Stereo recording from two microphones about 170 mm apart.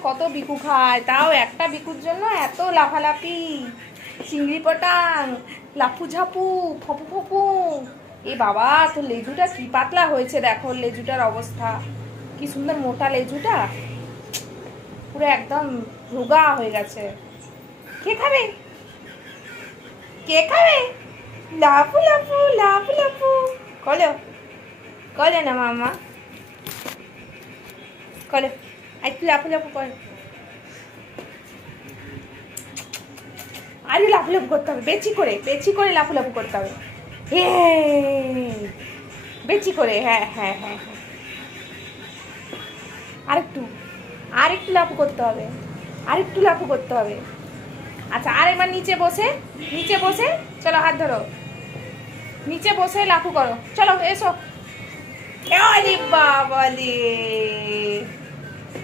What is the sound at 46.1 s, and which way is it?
A woman's voice, 5° right (ahead or behind).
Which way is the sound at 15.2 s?
15° right (ahead or behind).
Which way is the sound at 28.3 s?
10° right (ahead or behind).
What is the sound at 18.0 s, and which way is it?
A woman's voice, 10° right (ahead or behind).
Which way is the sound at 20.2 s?
10° right (ahead or behind).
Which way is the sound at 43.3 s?
10° right (ahead or behind).